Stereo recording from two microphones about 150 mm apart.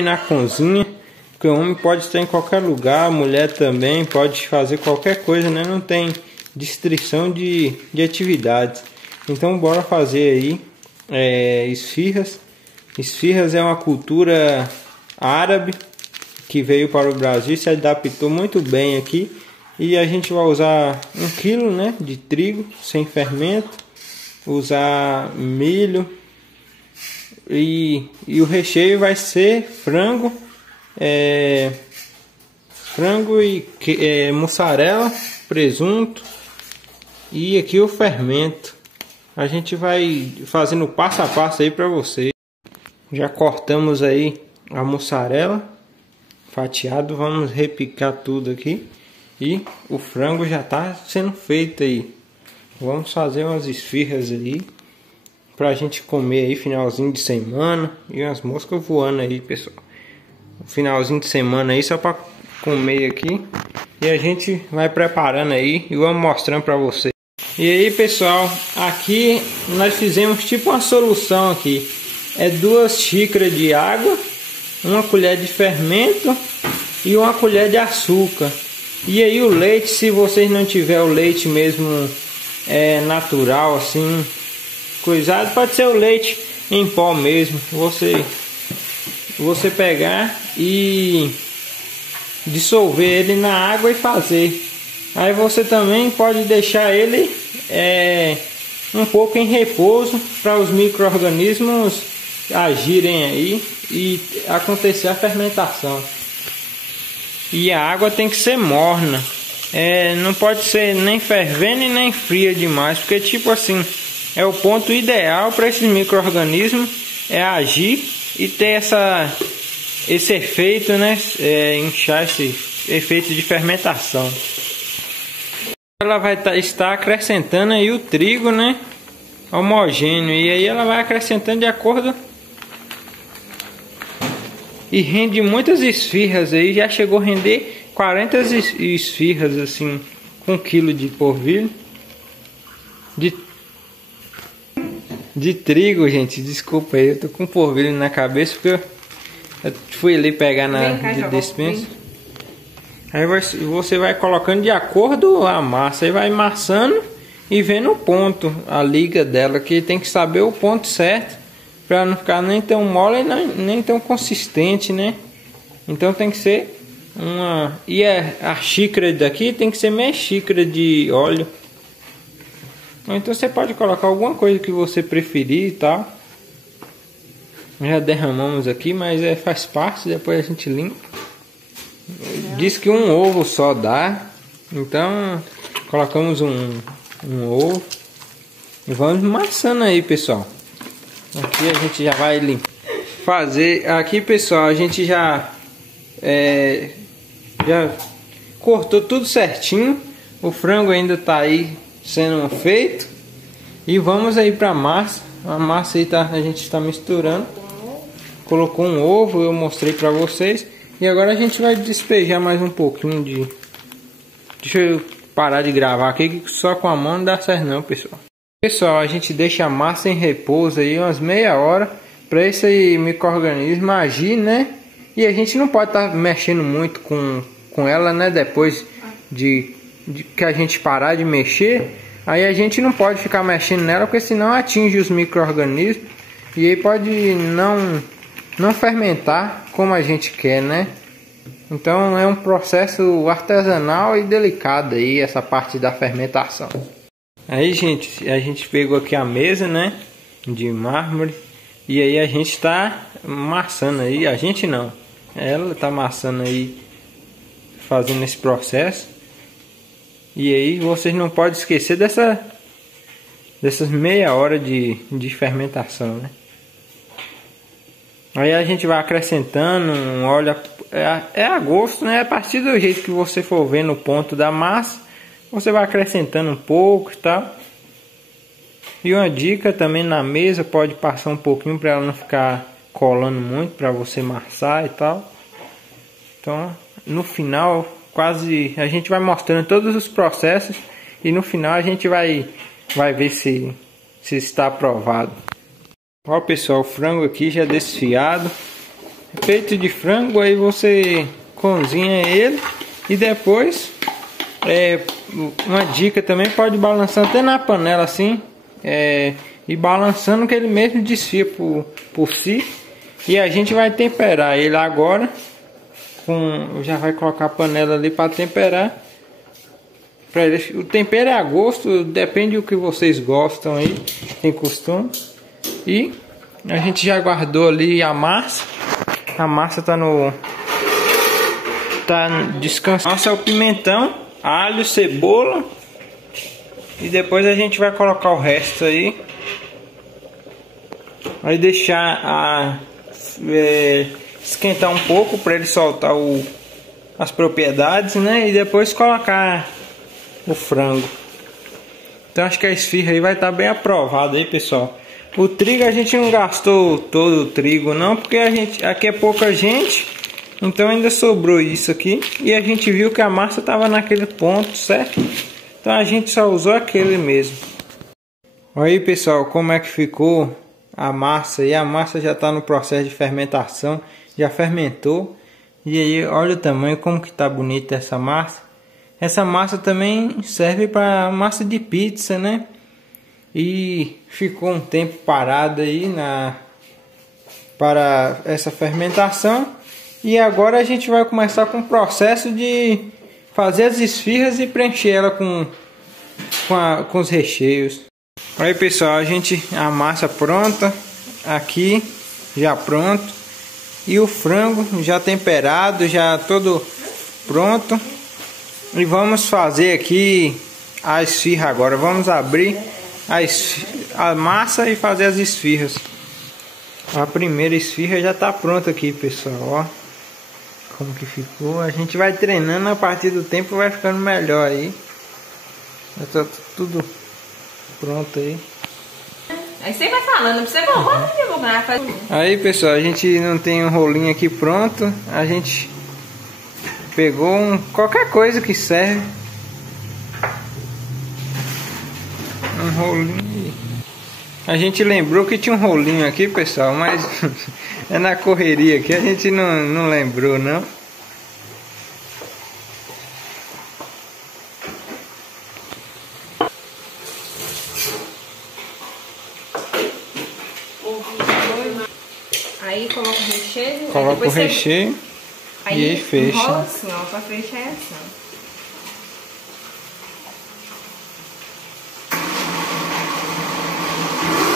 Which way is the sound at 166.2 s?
Centre (ahead or behind).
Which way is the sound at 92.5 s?
Centre (ahead or behind).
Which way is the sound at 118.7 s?
10° left (ahead or behind).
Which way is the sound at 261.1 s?
5° left (ahead or behind).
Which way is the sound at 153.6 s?
Centre (ahead or behind).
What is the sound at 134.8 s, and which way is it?
A man's voice, centre (ahead or behind).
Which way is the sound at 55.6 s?
Centre (ahead or behind).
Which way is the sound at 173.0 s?
Centre (ahead or behind).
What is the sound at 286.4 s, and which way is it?
Speech, 5° left (ahead or behind).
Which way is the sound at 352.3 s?
20° left (ahead or behind).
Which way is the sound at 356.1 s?
15° left (ahead or behind).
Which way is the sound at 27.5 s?
Centre (ahead or behind).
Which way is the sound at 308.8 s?
Centre (ahead or behind).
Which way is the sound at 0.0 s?
5° left (ahead or behind).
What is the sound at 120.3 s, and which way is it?
A man's voice, 5° left (ahead or behind).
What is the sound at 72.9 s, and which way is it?
Speech, centre (ahead or behind).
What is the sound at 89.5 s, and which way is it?
Speech, centre (ahead or behind).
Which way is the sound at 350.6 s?
15° left (ahead or behind).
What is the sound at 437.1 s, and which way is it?
Speech, 10° left (ahead or behind).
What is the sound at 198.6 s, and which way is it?
Speech, 5° right (ahead or behind).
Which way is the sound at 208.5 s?
5° right (ahead or behind).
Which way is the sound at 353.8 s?
30° left (ahead or behind).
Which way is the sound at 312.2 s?
10° left (ahead or behind).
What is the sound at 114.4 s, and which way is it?
Speech, centre (ahead or behind).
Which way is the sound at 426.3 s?
10° left (ahead or behind).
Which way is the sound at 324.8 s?
20° left (ahead or behind).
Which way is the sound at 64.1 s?
15° right (ahead or behind).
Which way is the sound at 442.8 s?
5° left (ahead or behind).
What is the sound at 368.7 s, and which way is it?
Speech, 5° right (ahead or behind).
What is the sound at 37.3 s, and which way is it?
Speech, centre (ahead or behind).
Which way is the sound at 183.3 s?
15° left (ahead or behind).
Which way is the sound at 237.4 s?
15° left (ahead or behind).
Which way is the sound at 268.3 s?
10° left (ahead or behind).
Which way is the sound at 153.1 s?
10° right (ahead or behind).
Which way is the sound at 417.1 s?
5° right (ahead or behind).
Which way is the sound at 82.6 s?
Centre (ahead or behind).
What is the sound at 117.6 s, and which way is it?
Speech, 15° left (ahead or behind).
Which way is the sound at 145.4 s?
5° right (ahead or behind).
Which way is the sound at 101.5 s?
30° left (ahead or behind).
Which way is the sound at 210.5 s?
30° right (ahead or behind).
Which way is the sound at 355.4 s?
20° left (ahead or behind).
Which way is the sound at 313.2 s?
Centre (ahead or behind).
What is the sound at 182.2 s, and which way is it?
Speech, 5° right (ahead or behind).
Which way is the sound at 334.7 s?
30° left (ahead or behind).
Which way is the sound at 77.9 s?
Centre (ahead or behind).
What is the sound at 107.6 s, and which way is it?
Speech, centre (ahead or behind).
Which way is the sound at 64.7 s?
5° right (ahead or behind).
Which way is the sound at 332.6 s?
Centre (ahead or behind).